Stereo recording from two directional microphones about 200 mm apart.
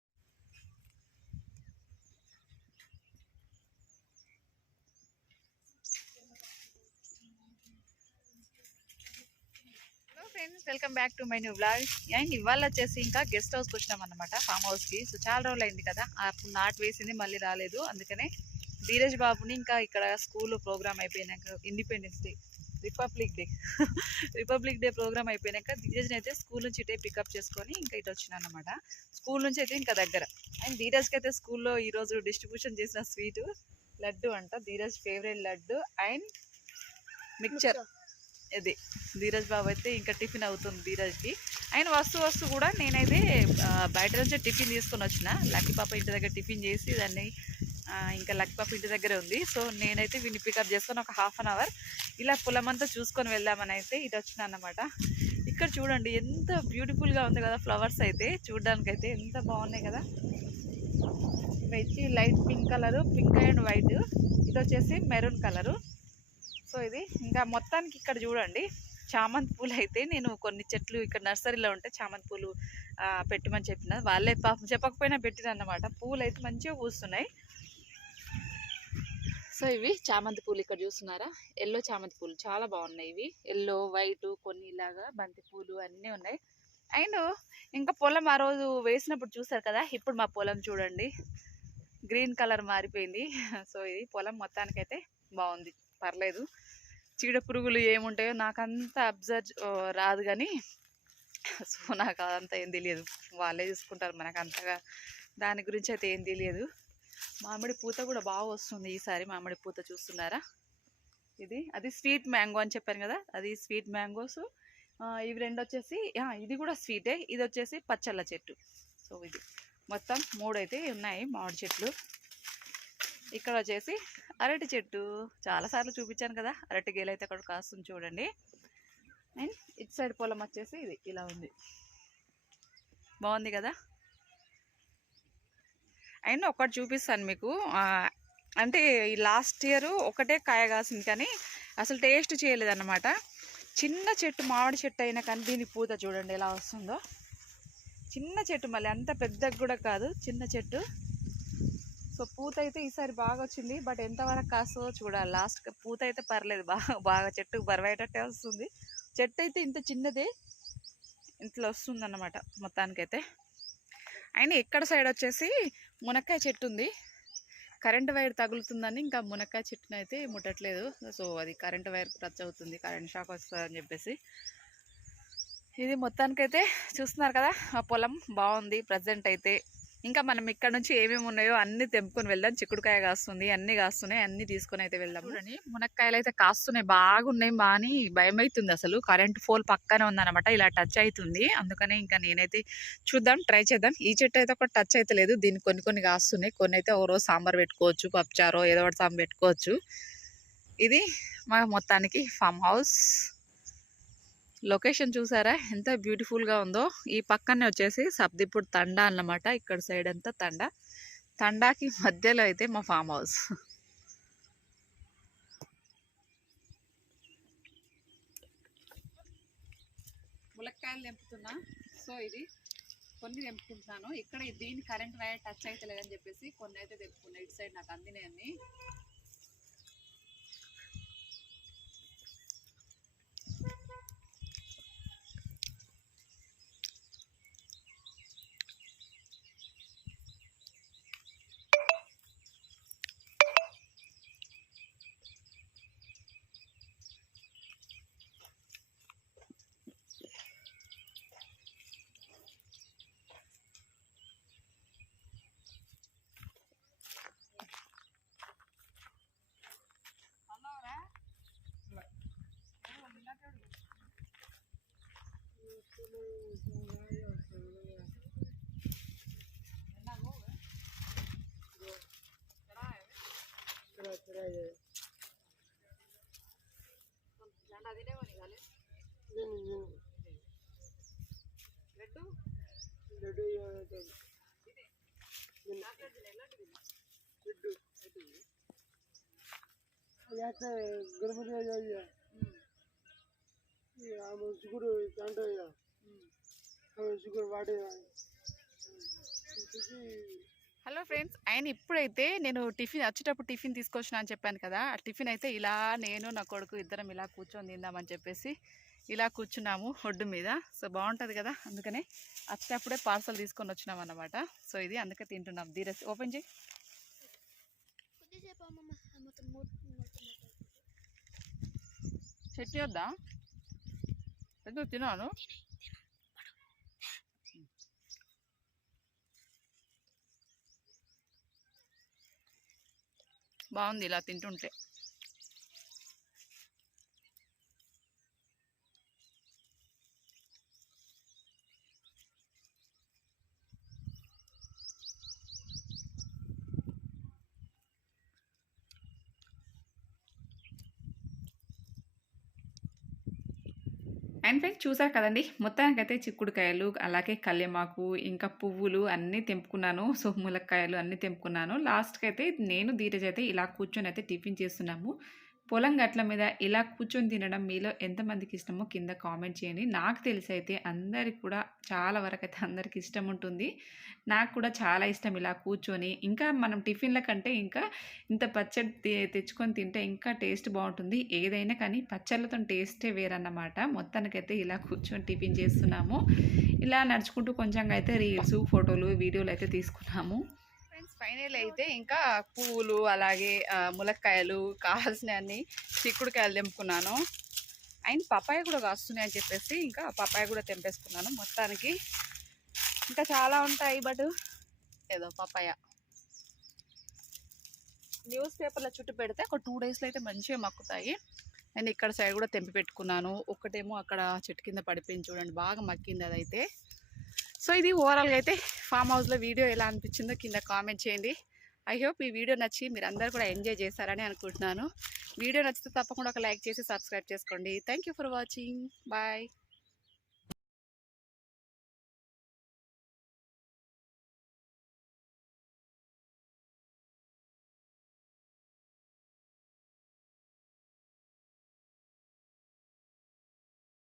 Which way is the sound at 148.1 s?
5° right (ahead or behind).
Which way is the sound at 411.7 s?
15° left (ahead or behind).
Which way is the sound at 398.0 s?
Centre (ahead or behind).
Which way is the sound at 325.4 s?
20° left (ahead or behind).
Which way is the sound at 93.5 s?
5° right (ahead or behind).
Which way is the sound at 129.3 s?
10° right (ahead or behind).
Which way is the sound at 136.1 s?
Centre (ahead or behind).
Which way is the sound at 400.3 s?
5° right (ahead or behind).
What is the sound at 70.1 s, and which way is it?
Speech, centre (ahead or behind).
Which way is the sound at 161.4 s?
10° right (ahead or behind).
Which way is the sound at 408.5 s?
10° right (ahead or behind).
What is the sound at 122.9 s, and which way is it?
Speech, 5° right (ahead or behind).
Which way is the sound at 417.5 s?
15° left (ahead or behind).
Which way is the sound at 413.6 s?
Centre (ahead or behind).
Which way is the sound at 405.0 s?
20° right (ahead or behind).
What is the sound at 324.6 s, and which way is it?
Speech, 5° right (ahead or behind).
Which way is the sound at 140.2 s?
5° left (ahead or behind).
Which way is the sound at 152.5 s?
10° right (ahead or behind).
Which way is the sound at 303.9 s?
Centre (ahead or behind).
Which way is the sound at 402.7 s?
10° left (ahead or behind).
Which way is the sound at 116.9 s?
Centre (ahead or behind).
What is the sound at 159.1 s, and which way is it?
Speech, 15° right (ahead or behind).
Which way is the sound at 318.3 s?
35° left (ahead or behind).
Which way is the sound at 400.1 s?
10° left (ahead or behind).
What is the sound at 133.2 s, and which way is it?
Speech, 5° right (ahead or behind).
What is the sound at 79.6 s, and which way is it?
A woman's voice, 20° right (ahead or behind).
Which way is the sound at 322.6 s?
5° right (ahead or behind).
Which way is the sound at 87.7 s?
Centre (ahead or behind).